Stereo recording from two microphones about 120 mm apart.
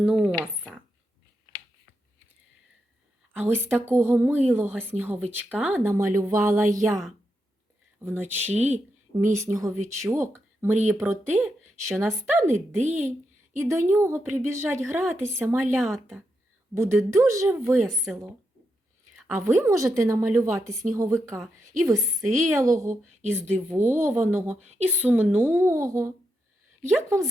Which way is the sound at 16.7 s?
20° right (ahead or behind).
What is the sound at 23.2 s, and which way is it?
A woman's voice, 20° right (ahead or behind).